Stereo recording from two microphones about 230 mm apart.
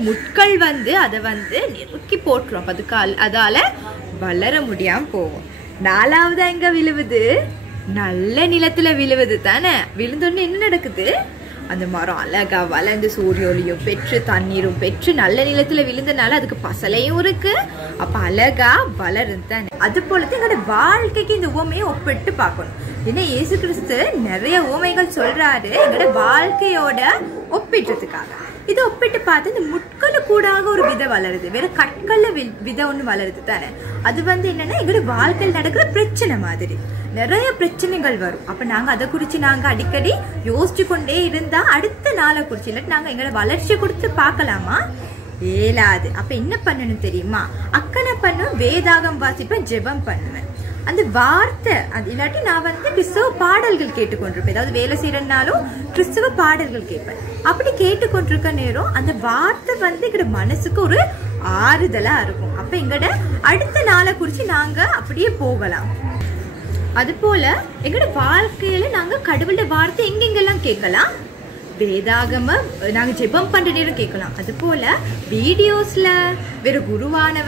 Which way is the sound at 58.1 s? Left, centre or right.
Centre.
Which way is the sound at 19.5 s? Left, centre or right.
Centre.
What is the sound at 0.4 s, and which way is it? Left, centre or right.
A woman's voice, centre.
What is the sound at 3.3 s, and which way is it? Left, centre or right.
A woman's voice, centre.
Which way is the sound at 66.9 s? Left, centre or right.
Centre.